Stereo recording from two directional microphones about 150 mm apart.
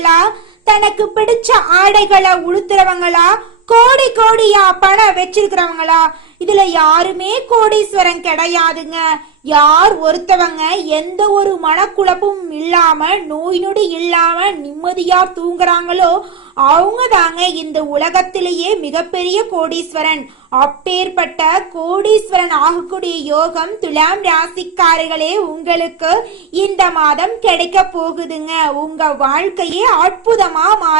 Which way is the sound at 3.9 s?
35° right (ahead or behind).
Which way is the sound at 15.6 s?
45° right (ahead or behind).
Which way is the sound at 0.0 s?
45° right (ahead or behind).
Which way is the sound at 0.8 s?
35° right (ahead or behind).